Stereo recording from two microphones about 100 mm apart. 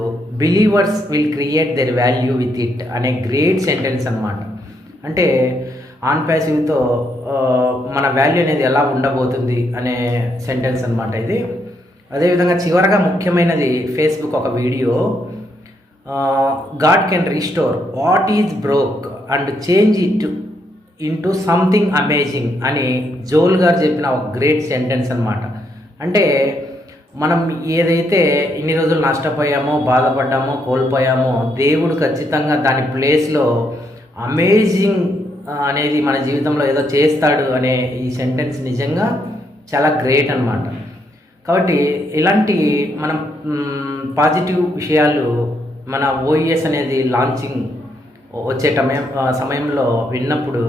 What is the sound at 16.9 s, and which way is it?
Speech, 35° right (ahead or behind).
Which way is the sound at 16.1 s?
35° right (ahead or behind).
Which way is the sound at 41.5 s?
30° right (ahead or behind).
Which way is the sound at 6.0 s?
30° right (ahead or behind).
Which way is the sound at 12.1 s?
35° right (ahead or behind).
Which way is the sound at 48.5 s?
30° right (ahead or behind).